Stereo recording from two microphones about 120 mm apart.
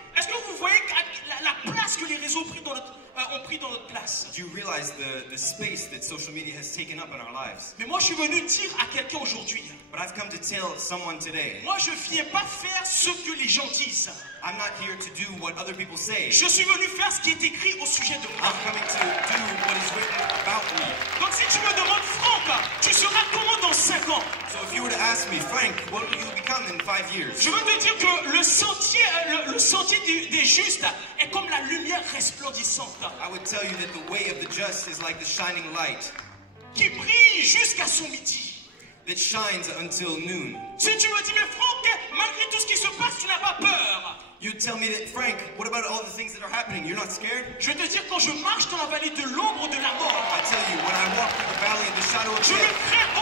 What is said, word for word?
Est-ce que vous voyez la, la place que les réseaux ont pris dans notre, euh, ont pris dans notre place? Do you realize the, the space that social media has taken up in our lives? Mais moi, je suis venu dire à quelqu'un aujourd'hui. But I've come to tell someone today. Moi, je viens pas faire ce que les gens disent. I'm not here to do what other people say. Je suis venu faire ce qui est écrit au sujet de moi. I'm coming to do what is written about me. Donc si tu me demandes, Franck, tu seras comment dans cinq ans? So if you were to ask me, Frank, what will you become in five years? Je veux te dire que le sentier, le, le sentier des, des justes est comme la lumière resplendissante. I would tell you that the way of the just is like the shining light. Qui brille jusqu'à son midi. That shines until noon. Si tu me dis, mais Franck, malgré tout ce qui se passe, tu n'as pas peur. You tell me that, Frank, what about all the things that are happening? You're not scared? Je vais te dire, quand je marche dans la vallée de l'ombre de la mort, I tell you, when I walk through the valley of the shadow of death,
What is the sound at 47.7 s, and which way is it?
A man's voice, 15° right (ahead or behind).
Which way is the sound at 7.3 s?
15° right (ahead or behind).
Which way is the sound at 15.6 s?
15° right (ahead or behind).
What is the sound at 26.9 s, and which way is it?
A man's voice, 15° right (ahead or behind).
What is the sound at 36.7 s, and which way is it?
A man's voice, 15° right (ahead or behind).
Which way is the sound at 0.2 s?
15° right (ahead or behind).